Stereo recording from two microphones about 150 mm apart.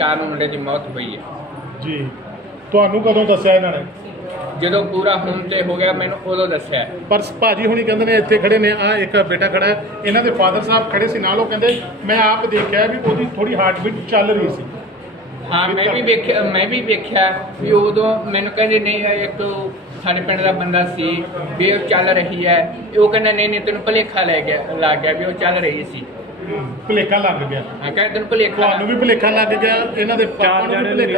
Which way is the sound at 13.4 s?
65° right (ahead or behind).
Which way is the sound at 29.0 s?
90° right.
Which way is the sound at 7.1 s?
90° right.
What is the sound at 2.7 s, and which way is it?
A man's voice, 75° right (ahead or behind).